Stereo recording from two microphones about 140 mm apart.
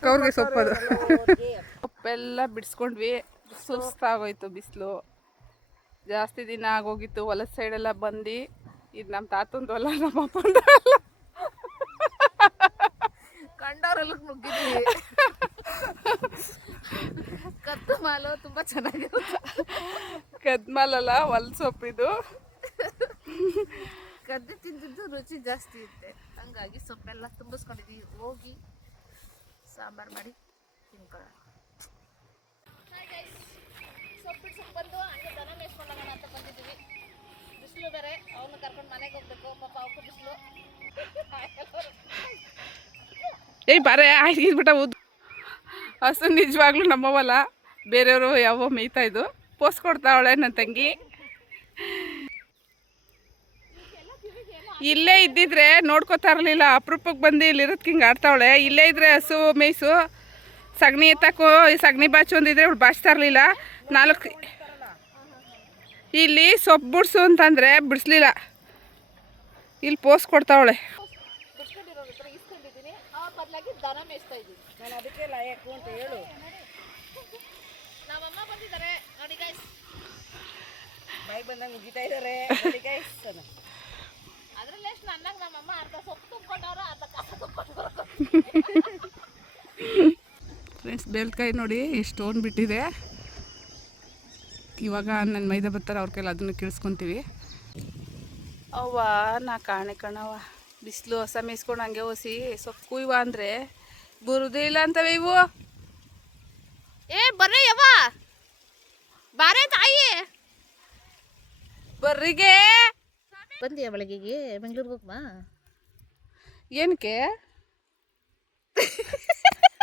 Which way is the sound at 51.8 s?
Centre (ahead or behind).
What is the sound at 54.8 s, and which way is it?
Speech, centre (ahead or behind).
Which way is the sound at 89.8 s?
5° left (ahead or behind).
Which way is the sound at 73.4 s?
50° left (ahead or behind).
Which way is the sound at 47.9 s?
5° left (ahead or behind).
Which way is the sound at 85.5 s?
70° left (ahead or behind).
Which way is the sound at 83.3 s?
30° left (ahead or behind).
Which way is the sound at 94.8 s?
5° right (ahead or behind).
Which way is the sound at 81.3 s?
55° left (ahead or behind).